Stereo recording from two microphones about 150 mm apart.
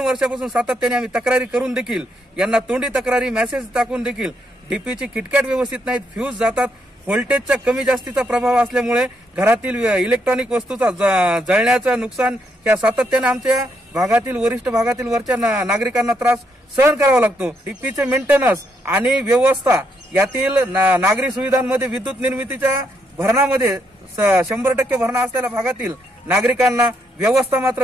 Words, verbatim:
वर्षापासून सातत्याने आम्ही तक्रारी करून देखील यांना तोंडी तक्रारी मेसेज टाकून देखील डीपीची किटकॅट व्यवस्थित नाहीत, फ्यूज जातात, व्होल्टेजचा कमी जास्तीचा प्रभाव असल्यामुळे घरातील इलेक्ट्रॉनिक वस्तूचा जळण्याचं नुकसान या सातत्याने आमच्या भागातील वरिष्ठ भागातील वरच्या नागरिकांना त्रास सहन करावा लागतो। डीपीचे मेंटेनन्स आणि व्यवस्था यातील नागरी सुविधांमध्ये विद्युत निर्मितीच्या भरणामध्ये शंभर टक्के भरणा असलेल्या भागातील नागरिकांना व्यवस्था मात्र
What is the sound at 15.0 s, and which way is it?
Speech, 5° right (ahead or behind).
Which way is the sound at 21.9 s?
5° right (ahead or behind).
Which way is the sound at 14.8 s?
20° right (ahead or behind).